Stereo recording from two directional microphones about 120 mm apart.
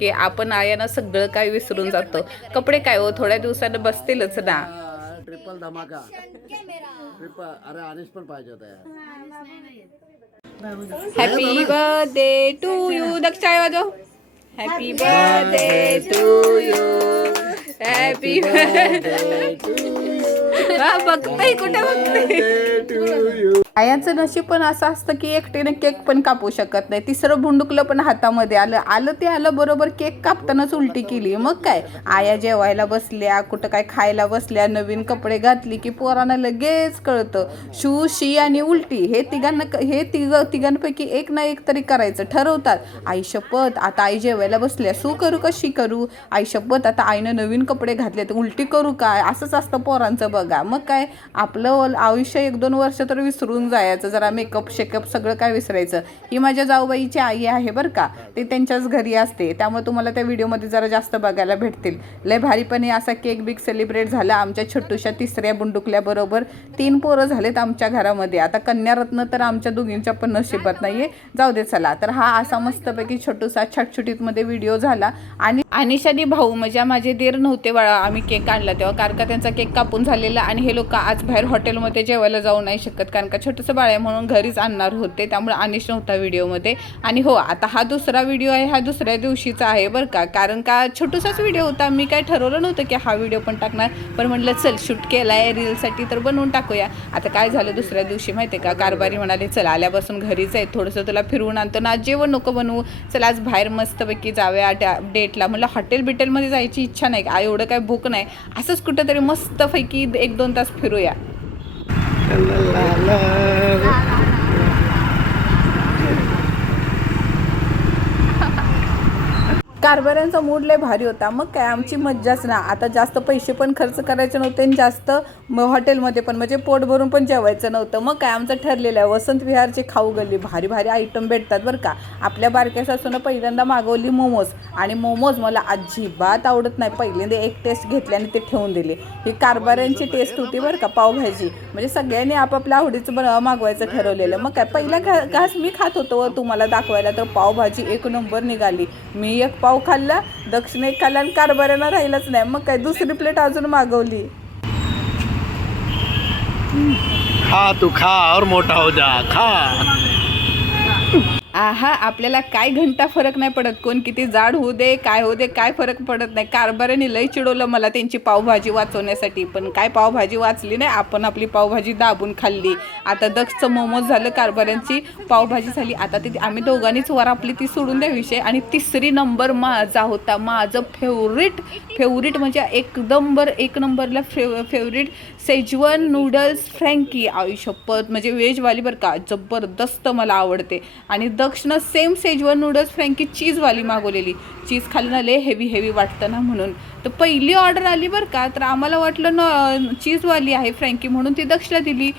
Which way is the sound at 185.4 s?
5° left (ahead or behind).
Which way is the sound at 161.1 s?
15° left (ahead or behind).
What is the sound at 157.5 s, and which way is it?
Speech, centre (ahead or behind).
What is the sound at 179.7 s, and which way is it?
A woman's voice, 5° left (ahead or behind).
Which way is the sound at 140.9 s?
20° left (ahead or behind).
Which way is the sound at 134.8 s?
15° left (ahead or behind).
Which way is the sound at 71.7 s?
5° right (ahead or behind).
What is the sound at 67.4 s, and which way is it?
A woman's voice, 15° left (ahead or behind).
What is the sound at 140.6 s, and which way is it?
Speech, centre (ahead or behind).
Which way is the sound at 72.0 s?
10° left (ahead or behind).